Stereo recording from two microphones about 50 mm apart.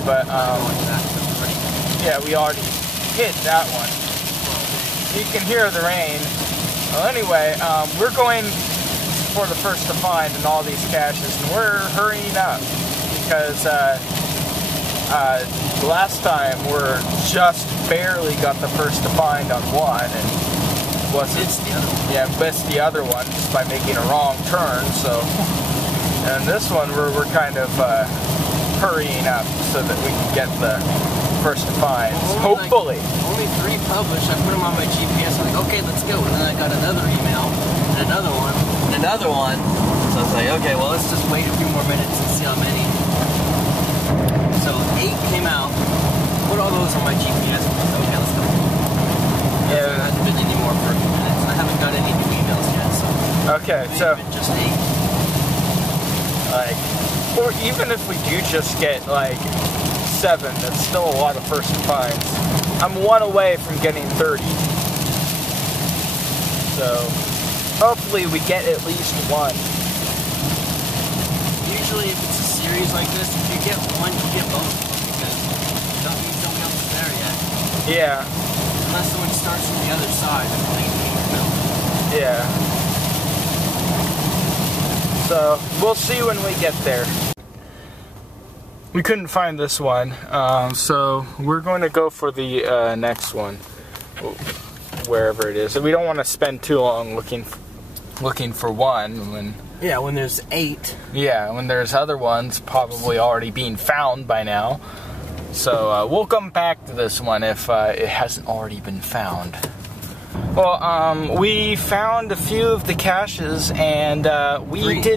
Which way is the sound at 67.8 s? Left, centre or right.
Centre.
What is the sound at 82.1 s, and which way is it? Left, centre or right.
Speech, centre.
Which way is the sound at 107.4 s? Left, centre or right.
Centre.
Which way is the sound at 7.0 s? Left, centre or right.
Centre.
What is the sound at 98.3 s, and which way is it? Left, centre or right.
Speech, centre.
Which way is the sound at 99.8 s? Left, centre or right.
Left.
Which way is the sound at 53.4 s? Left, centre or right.
Centre.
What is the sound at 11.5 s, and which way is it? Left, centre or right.
Speech, centre.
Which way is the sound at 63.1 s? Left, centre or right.
Centre.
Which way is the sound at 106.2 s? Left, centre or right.
Right.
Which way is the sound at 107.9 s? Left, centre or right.
Right.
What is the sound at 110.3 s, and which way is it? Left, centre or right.
Speech, centre.